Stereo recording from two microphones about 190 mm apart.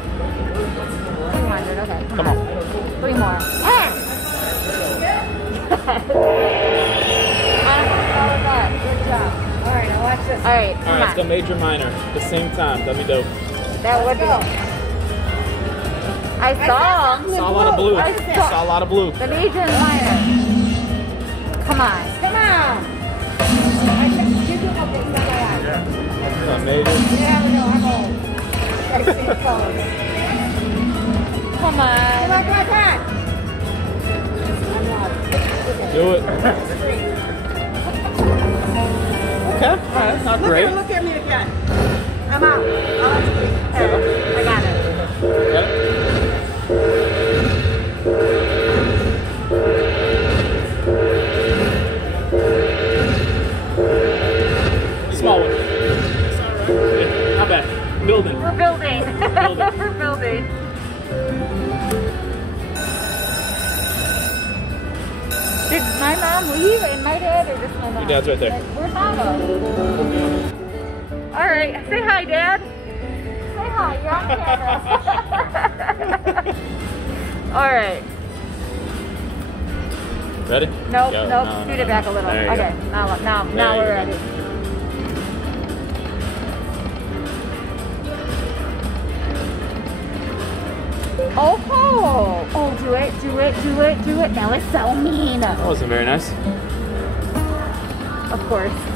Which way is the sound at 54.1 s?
20° left (ahead or behind).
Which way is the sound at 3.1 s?
20° right (ahead or behind).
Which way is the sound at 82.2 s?
20° left (ahead or behind).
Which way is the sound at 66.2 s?
20° right (ahead or behind).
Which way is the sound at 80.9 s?
10° right (ahead or behind).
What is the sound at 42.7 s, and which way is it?
Vehicle, 20° left (ahead or behind).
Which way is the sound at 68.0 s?
35° left (ahead or behind).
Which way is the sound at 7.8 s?
15° left (ahead or behind).